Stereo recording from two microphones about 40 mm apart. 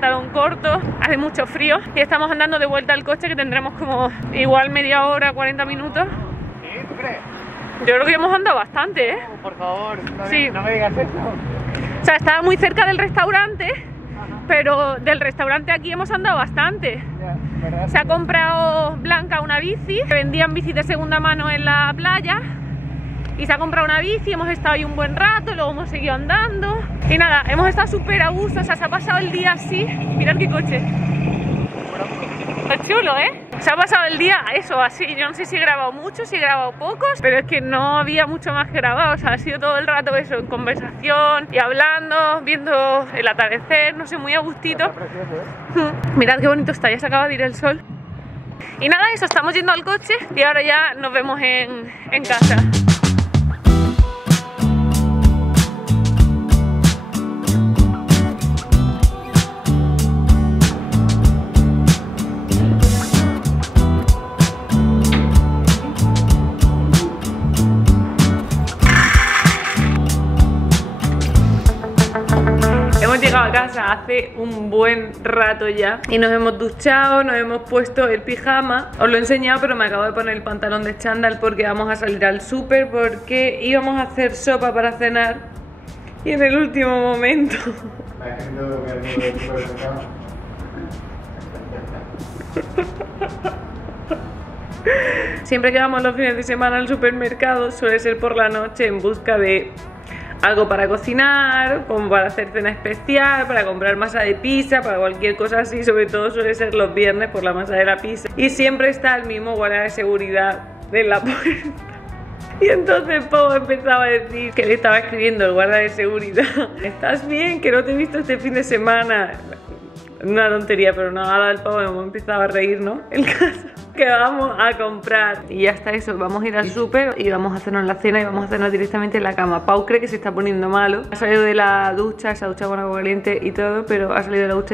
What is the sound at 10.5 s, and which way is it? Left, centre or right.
Speech, right.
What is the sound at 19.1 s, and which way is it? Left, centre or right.
Speech, left.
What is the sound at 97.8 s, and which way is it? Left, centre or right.
Speech, centre.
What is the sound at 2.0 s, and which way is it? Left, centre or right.
Speech, left.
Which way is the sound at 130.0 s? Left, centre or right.
Centre.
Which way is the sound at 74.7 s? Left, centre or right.
Centre.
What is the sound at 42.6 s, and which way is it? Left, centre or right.
Speech, left.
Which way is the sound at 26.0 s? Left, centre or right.
Centre.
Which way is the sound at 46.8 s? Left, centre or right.
Left.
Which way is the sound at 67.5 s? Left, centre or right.
Centre.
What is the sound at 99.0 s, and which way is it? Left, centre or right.
Speech, left.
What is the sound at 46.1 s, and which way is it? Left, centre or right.
Speech, left.